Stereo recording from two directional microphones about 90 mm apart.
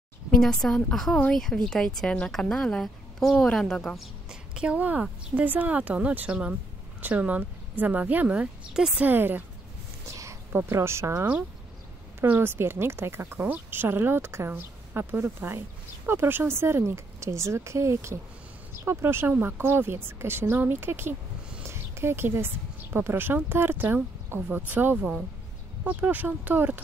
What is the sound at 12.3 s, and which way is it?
Speech, 25° right (ahead or behind).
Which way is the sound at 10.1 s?
35° right (ahead or behind).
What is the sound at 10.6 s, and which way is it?
Speech, 30° right (ahead or behind).